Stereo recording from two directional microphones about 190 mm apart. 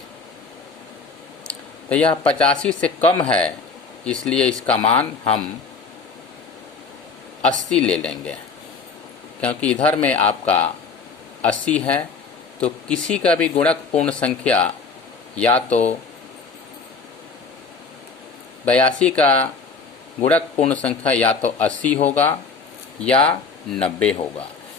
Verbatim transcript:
तो यह पचासी से कम है, इसलिए इसका मान हम अस्सी ले लेंगे, क्योंकि इधर में आपका अस्सी है। तो किसी का भी गुणक पूर्ण संख्या या तो बयासी का गुणक पूर्ण संख्या या तो अस्सी होगा या नब्बे होगा।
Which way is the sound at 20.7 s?
5° left (ahead or behind).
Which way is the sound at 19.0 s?
5° left (ahead or behind).